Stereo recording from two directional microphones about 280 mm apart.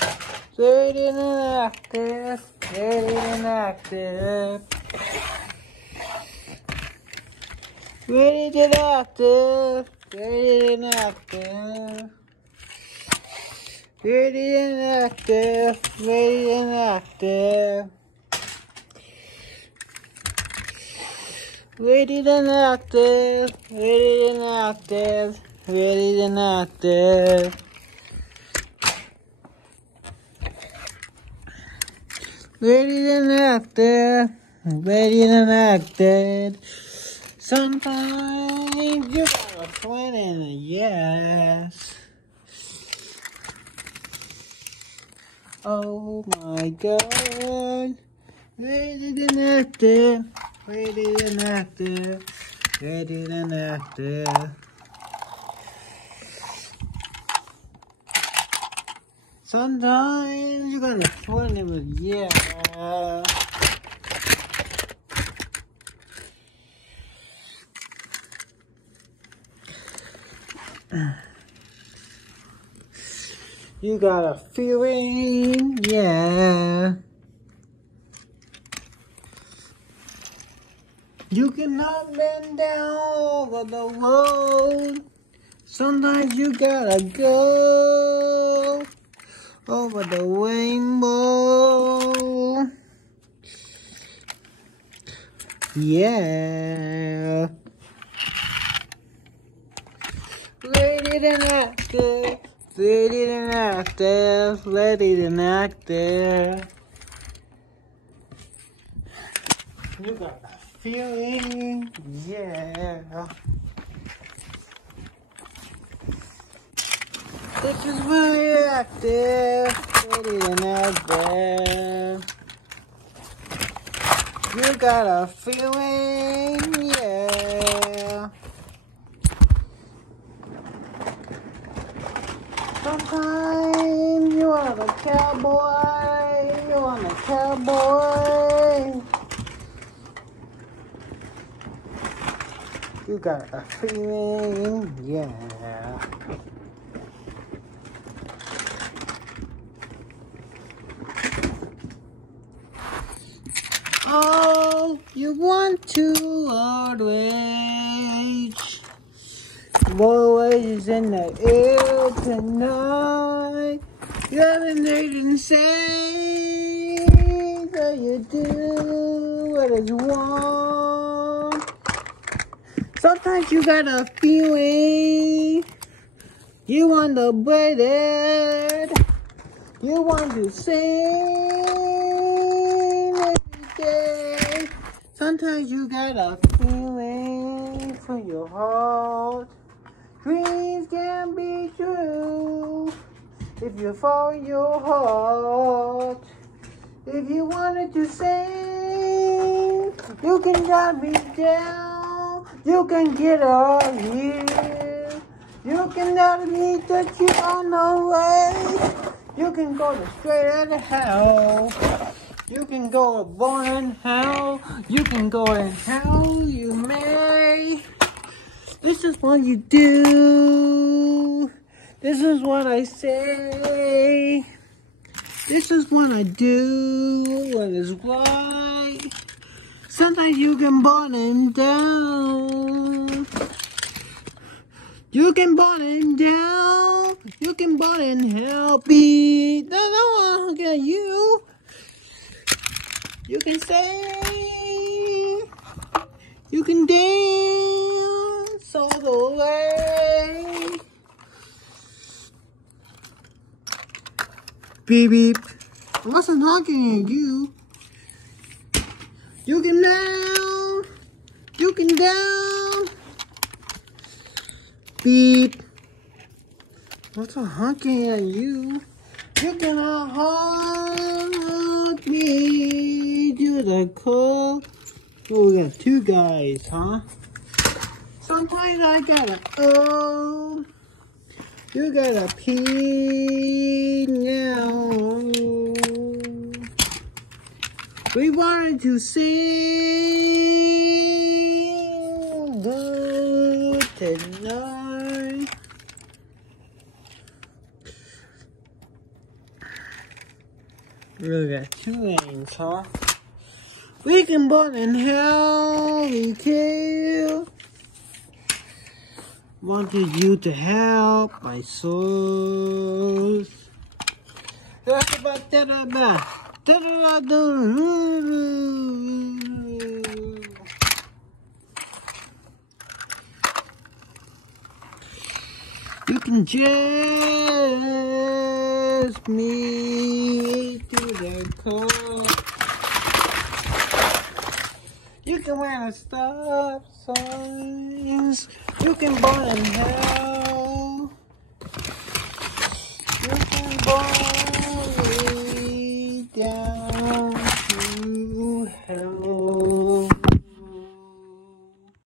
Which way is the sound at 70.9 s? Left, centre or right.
Right.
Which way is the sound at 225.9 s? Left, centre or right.
Right.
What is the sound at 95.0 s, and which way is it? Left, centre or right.
Biting, centre.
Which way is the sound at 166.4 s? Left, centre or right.
Right.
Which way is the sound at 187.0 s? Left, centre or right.
Centre.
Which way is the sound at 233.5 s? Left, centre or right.
Centre.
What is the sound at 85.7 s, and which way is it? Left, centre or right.
Speech, right.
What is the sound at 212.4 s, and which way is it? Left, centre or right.
Speech, centre.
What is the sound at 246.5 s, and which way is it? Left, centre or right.
Speech, right.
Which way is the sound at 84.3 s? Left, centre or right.
Right.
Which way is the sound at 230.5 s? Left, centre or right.
Left.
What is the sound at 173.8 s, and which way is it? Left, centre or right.
Speech, right.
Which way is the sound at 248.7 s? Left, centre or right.
Right.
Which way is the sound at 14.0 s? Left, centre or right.
Right.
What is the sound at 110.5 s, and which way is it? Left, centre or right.
Speech, centre.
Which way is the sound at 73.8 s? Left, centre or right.
Right.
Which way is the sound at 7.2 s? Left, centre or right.
Centre.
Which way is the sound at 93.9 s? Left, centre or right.
Centre.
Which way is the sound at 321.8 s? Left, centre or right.
Right.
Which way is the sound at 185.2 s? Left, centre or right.
Centre.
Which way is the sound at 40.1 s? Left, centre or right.
Right.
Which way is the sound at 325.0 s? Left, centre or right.
Right.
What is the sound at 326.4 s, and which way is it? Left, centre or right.
Speech, right.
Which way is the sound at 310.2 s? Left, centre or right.
Right.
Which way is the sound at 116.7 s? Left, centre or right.
Right.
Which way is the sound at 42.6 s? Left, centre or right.
Centre.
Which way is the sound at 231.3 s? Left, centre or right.
Left.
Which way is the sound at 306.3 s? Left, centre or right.
Centre.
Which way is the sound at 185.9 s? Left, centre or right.
Right.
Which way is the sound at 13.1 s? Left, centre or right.
Centre.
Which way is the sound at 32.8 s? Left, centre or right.
Right.